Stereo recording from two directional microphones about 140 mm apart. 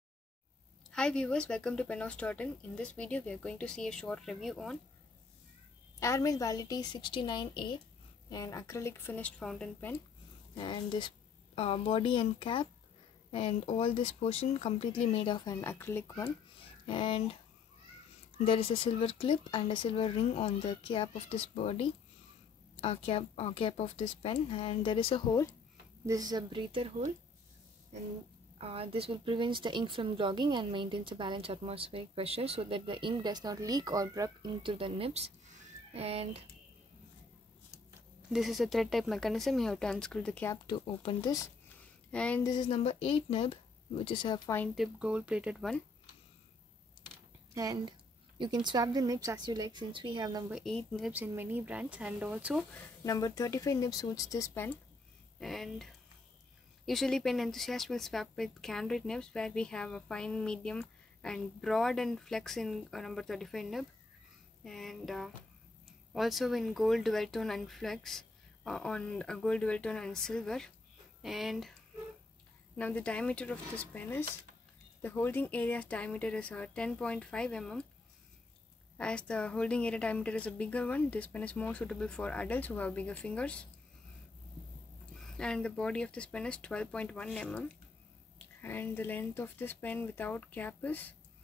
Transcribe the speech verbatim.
Hi viewers, welcome to Penos dot in. In this video we are going to see a short review on Airmail Validity sixty-nine A, an acrylic finished fountain pen, and this uh, body and cap and all this portion completely made of an acrylic one, and there is a silver clip and a silver ring on the cap of this body, uh, cap, uh, cap of this pen, and there is a hole. This is a breather hole, and uh, this will prevent the ink from clogging and maintains a balanced atmospheric pressure so that the ink does not leak or drip into the nibs. And this is a thread type mechanism. You have to unscrew the cap to open this, and this is number eight nib, which is a fine tip gold plated one, and you can swap the nibs as you like, since we have number eight nibs in many brands, and also number thirty-five nib suits this pen. And usually pen enthusiasts will swap with candid nibs, where we have a fine, medium and broad and flex in uh, number thirty-five nib, and uh, also in gold, dual tone and flex uh, on uh, gold, dual tone and silver. And now the diameter of this pen is, the holding area's diameter is uh, ten point five millimeters. As the holding area diameter is a bigger one, this pen is more suitable for adults who have bigger fingers. And the body of this pen is twelve point one millimeters, and the length of this pen without cap is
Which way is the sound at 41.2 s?
25° left (ahead or behind).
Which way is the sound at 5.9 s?
20° left (ahead or behind).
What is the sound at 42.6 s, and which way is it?
A woman's voice, 45° left (ahead or behind).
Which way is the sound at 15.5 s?
20° left (ahead or behind).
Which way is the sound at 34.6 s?
40° right (ahead or behind).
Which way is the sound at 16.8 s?
35° left (ahead or behind).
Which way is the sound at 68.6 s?
5° left (ahead or behind).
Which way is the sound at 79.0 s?
5° left (ahead or behind).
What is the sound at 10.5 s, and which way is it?
A woman's voice, 35° left (ahead or behind).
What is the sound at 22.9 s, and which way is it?
A woman's voice, 45° left (ahead or behind).